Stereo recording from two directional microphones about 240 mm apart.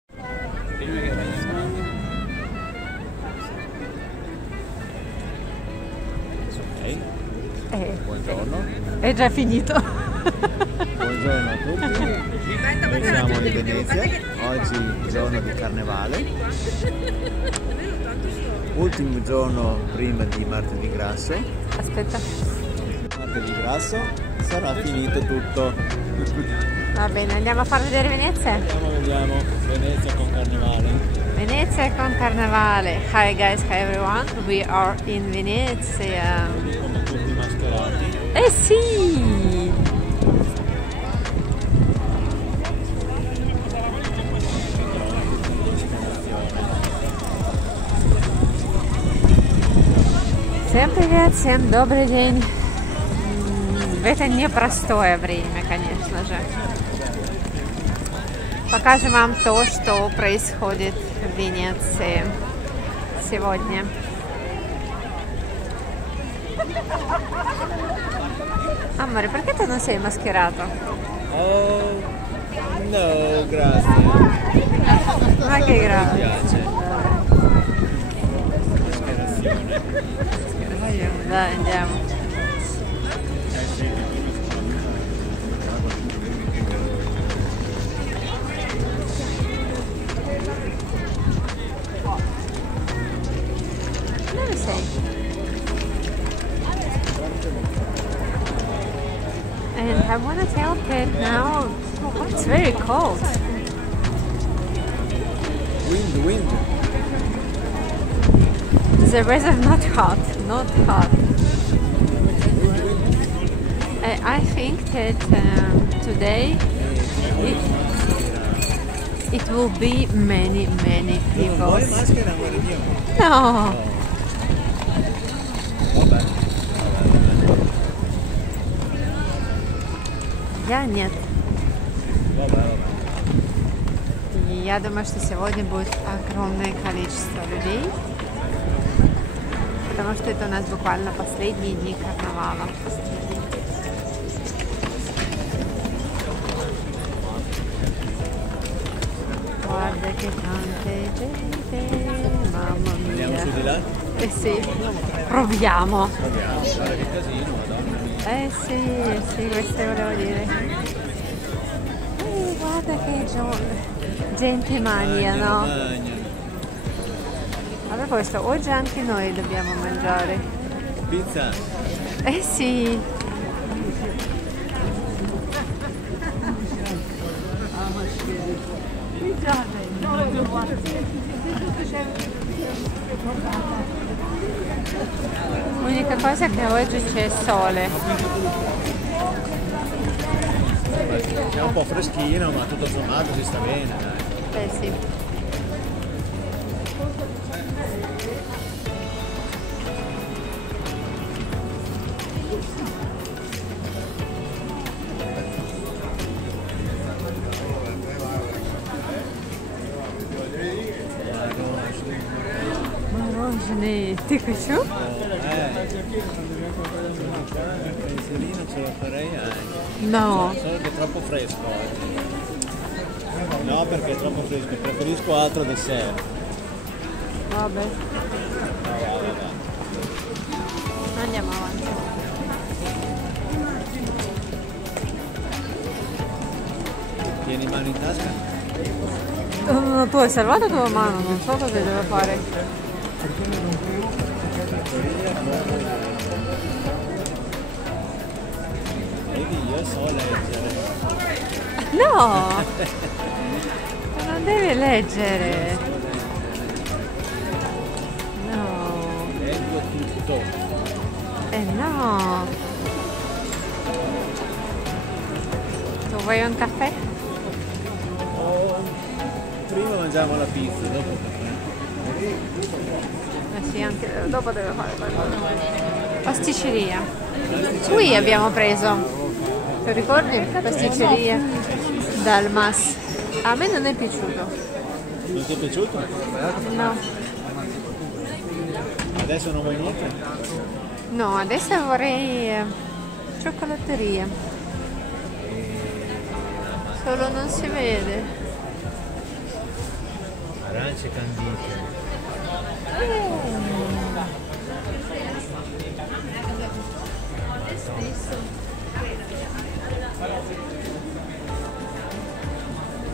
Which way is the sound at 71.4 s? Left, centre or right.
Right.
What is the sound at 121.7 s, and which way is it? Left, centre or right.
Speech, right.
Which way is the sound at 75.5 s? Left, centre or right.
Centre.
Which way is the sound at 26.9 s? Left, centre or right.
Centre.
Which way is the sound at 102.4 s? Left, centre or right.
Centre.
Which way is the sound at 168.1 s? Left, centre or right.
Centre.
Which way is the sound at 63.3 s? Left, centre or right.
Centre.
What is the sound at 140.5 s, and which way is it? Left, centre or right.
Speech, centre.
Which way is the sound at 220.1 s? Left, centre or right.
Centre.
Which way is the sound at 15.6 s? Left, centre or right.
Centre.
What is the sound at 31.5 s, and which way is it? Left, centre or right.
Speech, centre.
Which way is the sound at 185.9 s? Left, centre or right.
Centre.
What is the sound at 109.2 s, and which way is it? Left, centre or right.
Speech, centre.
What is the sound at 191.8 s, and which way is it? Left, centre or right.
Speech, right.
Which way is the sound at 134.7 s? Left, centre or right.
Centre.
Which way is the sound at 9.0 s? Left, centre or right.
Centre.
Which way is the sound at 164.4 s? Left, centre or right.
Centre.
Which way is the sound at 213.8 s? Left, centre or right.
Centre.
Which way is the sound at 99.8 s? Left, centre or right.
Centre.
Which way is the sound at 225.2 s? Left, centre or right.
Right.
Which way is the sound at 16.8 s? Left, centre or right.
Left.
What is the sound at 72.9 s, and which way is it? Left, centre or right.
Speech, right.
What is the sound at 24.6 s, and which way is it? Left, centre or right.
Speech, centre.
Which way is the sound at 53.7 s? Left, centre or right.
Centre.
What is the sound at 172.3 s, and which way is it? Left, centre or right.
A woman's voice, centre.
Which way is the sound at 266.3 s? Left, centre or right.
Centre.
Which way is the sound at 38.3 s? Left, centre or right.
Centre.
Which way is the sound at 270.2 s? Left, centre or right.
Right.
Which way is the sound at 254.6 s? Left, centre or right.
Centre.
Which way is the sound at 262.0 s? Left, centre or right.
Centre.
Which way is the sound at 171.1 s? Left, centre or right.
Right.